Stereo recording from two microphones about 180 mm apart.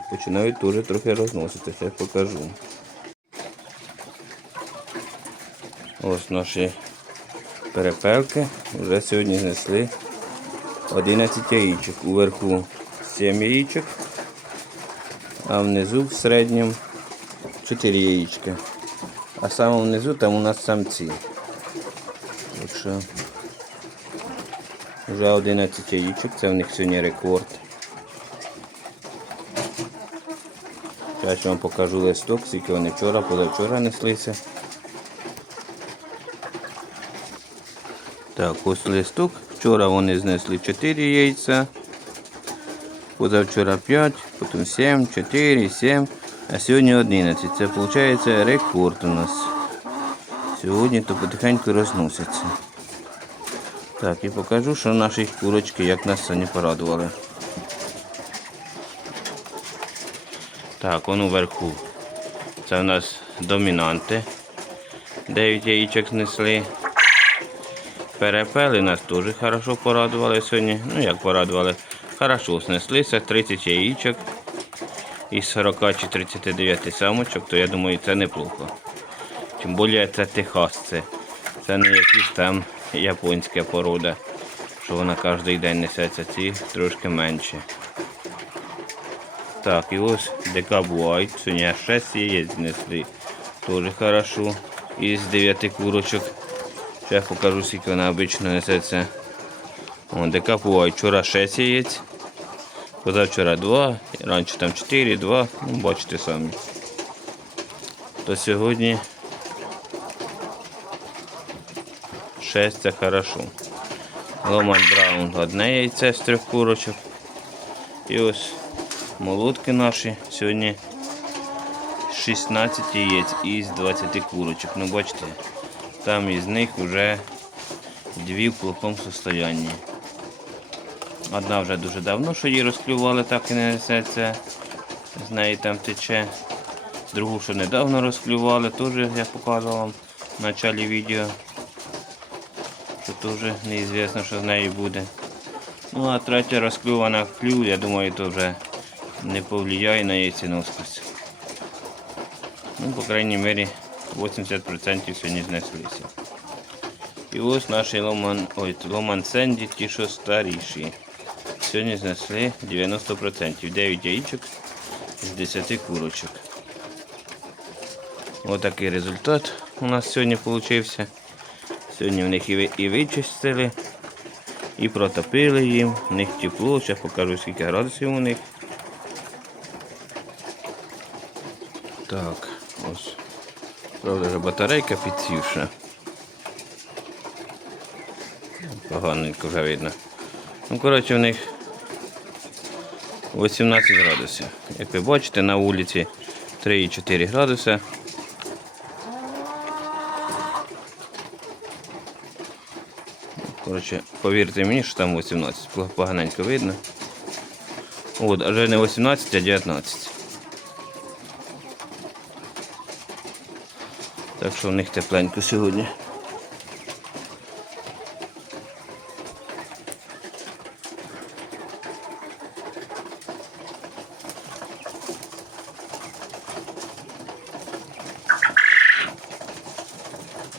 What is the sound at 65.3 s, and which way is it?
Speech, 5° left (ahead or behind).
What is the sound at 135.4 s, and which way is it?
Speech, 10° left (ahead or behind).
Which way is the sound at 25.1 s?
25° right (ahead or behind).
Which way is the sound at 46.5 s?
Centre (ahead or behind).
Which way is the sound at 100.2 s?
Centre (ahead or behind).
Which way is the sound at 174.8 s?
5° left (ahead or behind).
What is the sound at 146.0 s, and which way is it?
Speech, 5° right (ahead or behind).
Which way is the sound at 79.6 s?
5° left (ahead or behind).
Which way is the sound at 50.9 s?
5° right (ahead or behind).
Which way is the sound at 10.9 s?
15° right (ahead or behind).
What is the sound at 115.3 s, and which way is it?
Speech, 5° right (ahead or behind).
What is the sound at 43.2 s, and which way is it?
Speech, centre (ahead or behind).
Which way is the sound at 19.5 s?
20° right (ahead or behind).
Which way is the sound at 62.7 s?
5° left (ahead or behind).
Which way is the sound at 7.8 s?
15° right (ahead or behind).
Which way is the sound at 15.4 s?
15° right (ahead or behind).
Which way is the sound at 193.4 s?
Centre (ahead or behind).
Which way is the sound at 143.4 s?
10° left (ahead or behind).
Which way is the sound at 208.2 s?
Centre (ahead or behind).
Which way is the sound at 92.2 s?
5° left (ahead or behind).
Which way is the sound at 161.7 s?
5° left (ahead or behind).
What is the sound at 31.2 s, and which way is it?
Speech, 25° right (ahead or behind).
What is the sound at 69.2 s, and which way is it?
Speech, 5° left (ahead or behind).